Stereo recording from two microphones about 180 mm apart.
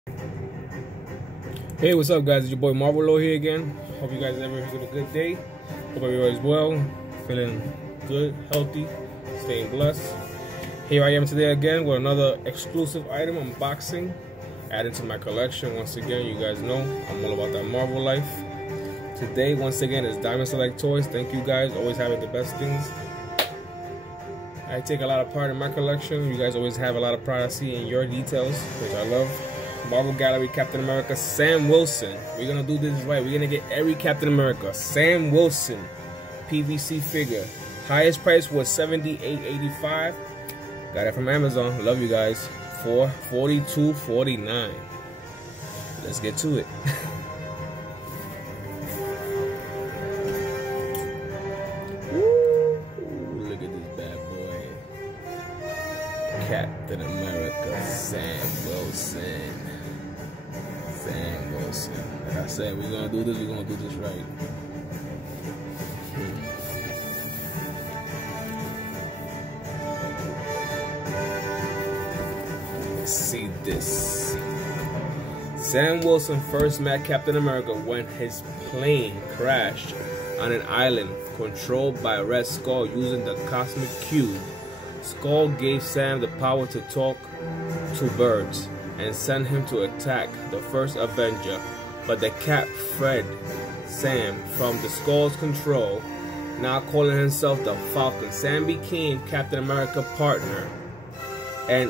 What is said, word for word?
Hey, what's up, guys? It's your boy Marvelo here again. Hope you guys are having a good day. Hope everybody's well, feeling good, healthy, staying blessed. Here I am today again with another exclusive item unboxing added to my collection. Once again, you guys know I'm all about that Marvel life. Today, once again, is Diamond Select Toys. Thank you guys, always having the best things. I take a lot of pride in my collection. You guys always have a lot of pride I see in your details, which I love. Marvel Gallery Captain America Sam Wilson. We're gonna do this right. We're gonna get every Captain America Sam Wilson P V C figure. Highest price was seventy-eight eighty-five. Got it from Amazon. Love you guys. For forty-two forty-nine. Let's get to it. Woo! Look at this bad boy. Captain America Sam Wilson. Sam Wilson. Like I said, we're gonna do this, we're gonna do this right. Hmm. Let's see this. Sam Wilson first met Captain America when his plane crashed on an island controlled by Red Skull using the Cosmic Cube. Skull gave Sam the power to talk to birds and sent him to attack the first Avenger, but the Cap freed Sam from the Skull's control, now calling himself the Falcon. Sam became Captain America's partner and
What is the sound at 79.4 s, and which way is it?
Speech, 5° right (ahead or behind).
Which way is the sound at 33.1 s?
5° right (ahead or behind).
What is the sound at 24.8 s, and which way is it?
Speech, 5° right (ahead or behind).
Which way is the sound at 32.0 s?
25° left (ahead or behind).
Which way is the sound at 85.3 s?
5° right (ahead or behind).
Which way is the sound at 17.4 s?
5° right (ahead or behind).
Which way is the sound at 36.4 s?
45° right (ahead or behind).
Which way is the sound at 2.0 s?
5° left (ahead or behind).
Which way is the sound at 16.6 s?
25° left (ahead or behind).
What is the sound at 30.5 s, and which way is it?
Speech, centre (ahead or behind).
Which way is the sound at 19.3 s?
5° right (ahead or behind).